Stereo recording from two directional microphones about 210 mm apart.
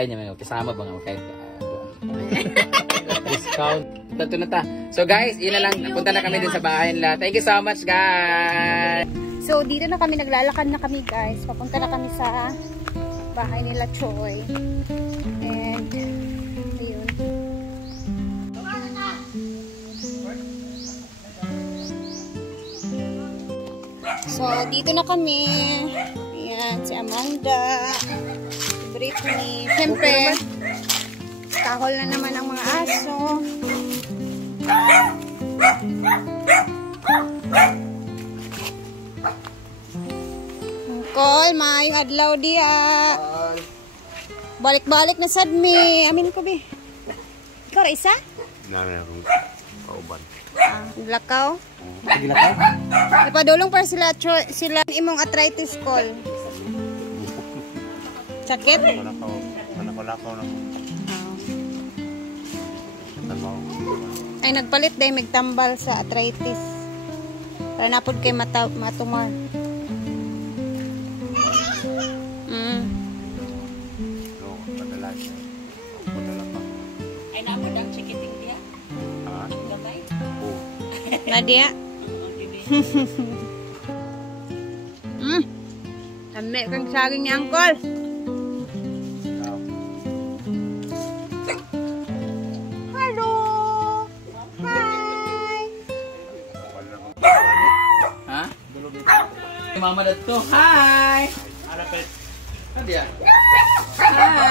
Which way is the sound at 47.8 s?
35° left (ahead or behind).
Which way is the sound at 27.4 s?
20° left (ahead or behind).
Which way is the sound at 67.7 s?
20° left (ahead or behind).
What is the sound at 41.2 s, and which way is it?
Music, 20° left (ahead or behind).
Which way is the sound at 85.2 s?
5° left (ahead or behind).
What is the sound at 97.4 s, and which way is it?
Chicken, 40° left (ahead or behind).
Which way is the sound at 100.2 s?
35° left (ahead or behind).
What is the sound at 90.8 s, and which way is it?
Music, centre (ahead or behind).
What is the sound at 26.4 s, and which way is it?
Music, 25° left (ahead or behind).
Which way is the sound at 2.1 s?
5° left (ahead or behind).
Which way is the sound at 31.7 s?
10° left (ahead or behind).